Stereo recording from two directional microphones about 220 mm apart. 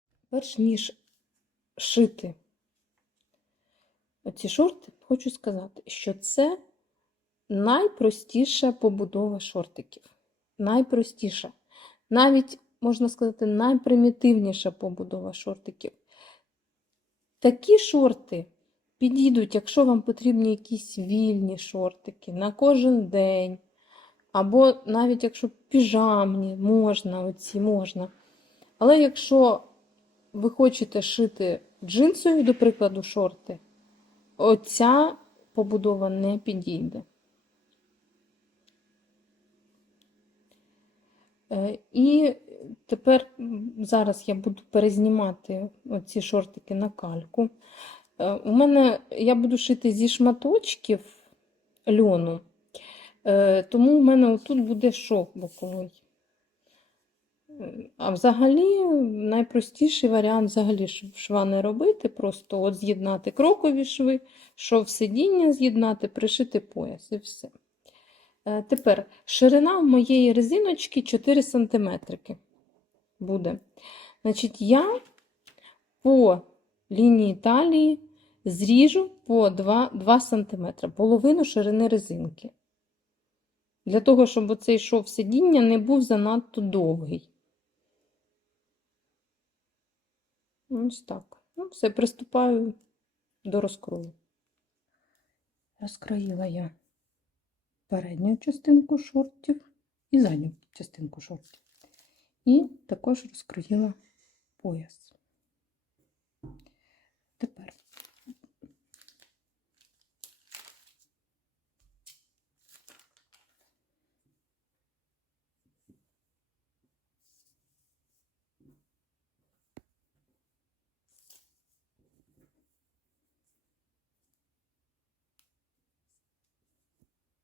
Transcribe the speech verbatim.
Перш ніж шити ці шорти, хочу сказати, що це найпростіша побудова шортиків. Найпростіша. Навіть, можна сказати, найпримітивніша побудова шортиків. Такі шорти підійдуть, якщо вам потрібні якісь вільні шортики на кожен день. Або навіть якщо піжамні, можна, оці можна. Але якщо ви хочете шити джинсові, до прикладу, шорти, оця побудова не підійде. І тепер, зараз я буду перезнімати оці шортики на кальку. У мене, я буду шити зі шматочків льону, тому у мене отут буде шов боковий. А взагалі, найпростіший варіант взагалі шва не робити, просто от з'єднати крокові шви, шов сидіння з'єднати, пришити пояс і все. Тепер, ширина в моєї резиночки чотири сантиметри буде. Значить, я по лінії талії зріжу по два сантиметри, половину ширини резинки. Для того, щоб оцей шов сидіння не був занадто довгий. Ось так. Ну, все, приступаю до розкрою. Розкроїла я передню частинку шортів і задню частинку шортів. І також розкроїла пояс. Тепер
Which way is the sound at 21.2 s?
20° left (ahead or behind).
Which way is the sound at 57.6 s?
30° left (ahead or behind).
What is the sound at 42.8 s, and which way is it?
A woman's voice, 30° left (ahead or behind).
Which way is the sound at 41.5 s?
30° left (ahead or behind).